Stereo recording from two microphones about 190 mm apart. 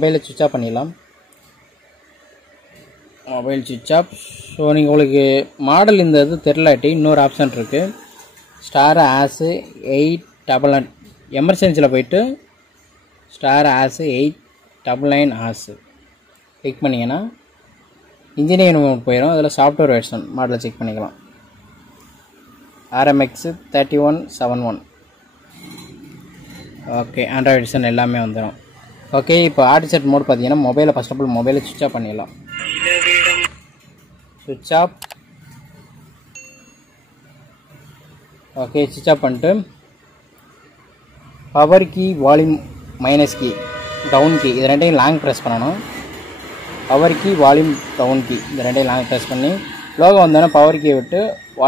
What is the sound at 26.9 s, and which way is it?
A man's voice, 40° left (ahead or behind).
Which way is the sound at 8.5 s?
25° left (ahead or behind).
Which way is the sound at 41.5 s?
15° left (ahead or behind).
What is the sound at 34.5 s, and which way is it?
Speech, 25° left (ahead or behind).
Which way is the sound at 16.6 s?
25° left (ahead or behind).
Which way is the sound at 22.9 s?
15° left (ahead or behind).